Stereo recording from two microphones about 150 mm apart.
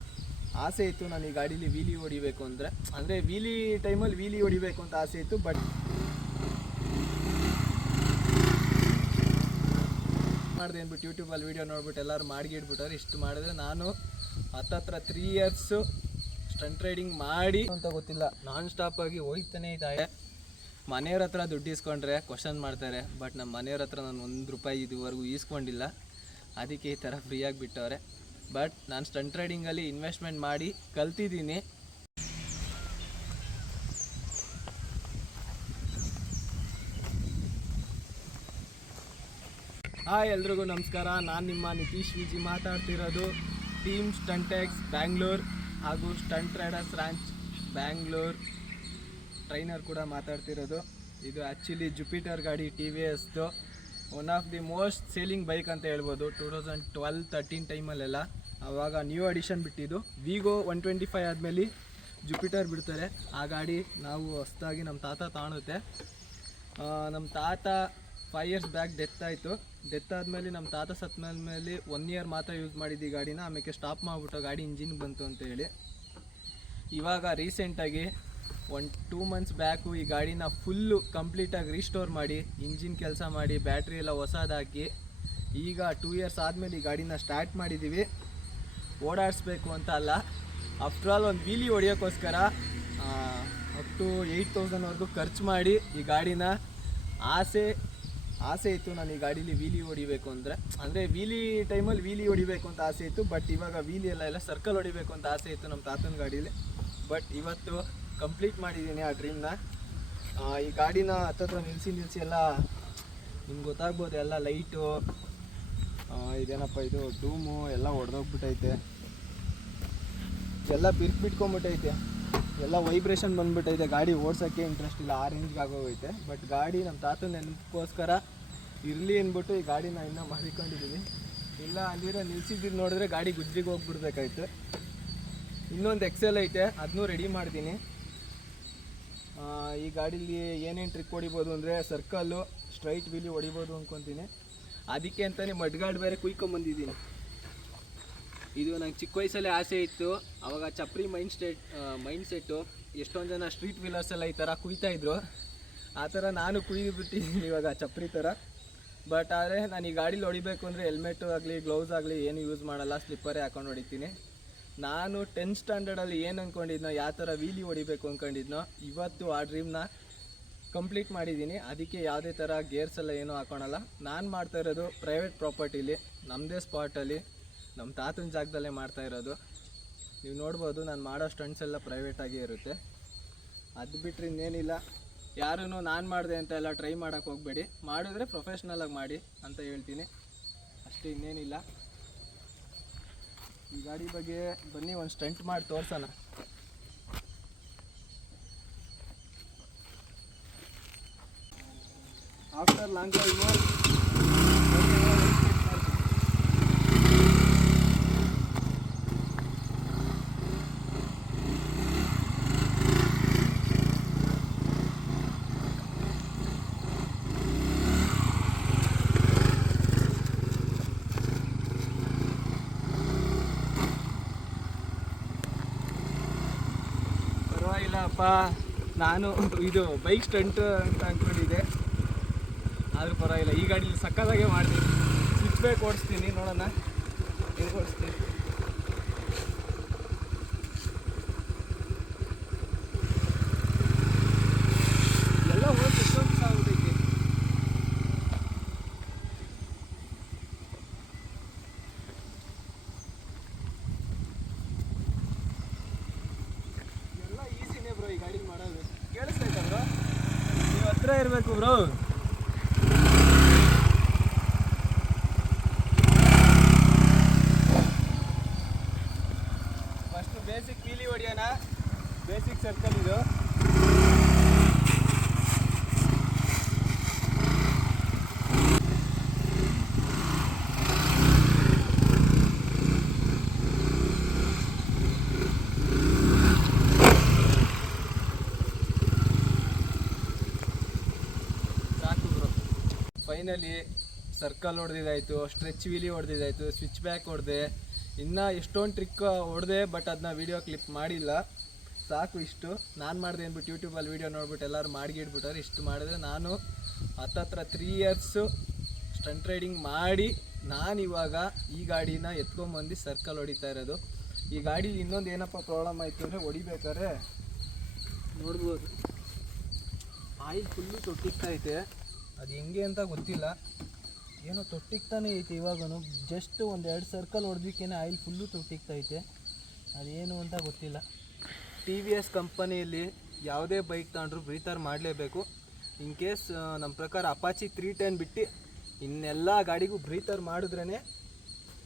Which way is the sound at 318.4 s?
5° right (ahead or behind).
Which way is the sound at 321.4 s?
10° left (ahead or behind).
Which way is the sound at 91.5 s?
5° left (ahead or behind).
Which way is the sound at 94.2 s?
55° left (ahead or behind).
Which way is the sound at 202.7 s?
15° right (ahead or behind).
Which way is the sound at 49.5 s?
5° right (ahead or behind).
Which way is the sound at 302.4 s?
Centre (ahead or behind).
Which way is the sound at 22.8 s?
Centre (ahead or behind).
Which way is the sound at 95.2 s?
5° left (ahead or behind).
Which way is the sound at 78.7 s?
5° left (ahead or behind).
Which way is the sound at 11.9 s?
Centre (ahead or behind).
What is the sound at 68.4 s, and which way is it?
Cricket, 5° left (ahead or behind).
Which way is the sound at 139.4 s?
5° left (ahead or behind).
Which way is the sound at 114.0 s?
10° left (ahead or behind).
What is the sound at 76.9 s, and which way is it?
Speech, 5° left (ahead or behind).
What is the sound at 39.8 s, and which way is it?
Speech, 5° right (ahead or behind).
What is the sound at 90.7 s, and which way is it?
Speech, 5° left (ahead or behind).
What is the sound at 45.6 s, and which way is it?
Speech, 5° right (ahead or behind).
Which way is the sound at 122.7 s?
25° left (ahead or behind).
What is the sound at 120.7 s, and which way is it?
Speech, 30° left (ahead or behind).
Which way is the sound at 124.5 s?
10° left (ahead or behind).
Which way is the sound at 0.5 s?
5° left (ahead or behind).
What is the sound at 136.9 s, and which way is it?
Speech, 5° left (ahead or behind).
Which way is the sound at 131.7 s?
5° left (ahead or behind).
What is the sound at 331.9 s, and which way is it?
Speech, 10° left (ahead or behind).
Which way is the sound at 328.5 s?
5° left (ahead or behind).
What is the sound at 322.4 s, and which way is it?
Speech, centre (ahead or behind).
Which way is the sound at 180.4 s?
5° left (ahead or behind).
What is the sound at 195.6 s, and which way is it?
Speech, 5° right (ahead or behind).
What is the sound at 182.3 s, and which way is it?
Speech, 25° left (ahead or behind).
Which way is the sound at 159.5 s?
5° left (ahead or behind).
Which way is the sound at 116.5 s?
5° left (ahead or behind).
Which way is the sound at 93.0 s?
5° left (ahead or behind).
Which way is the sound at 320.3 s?
5° left (ahead or behind).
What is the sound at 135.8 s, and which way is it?
Speech, 10° left (ahead or behind).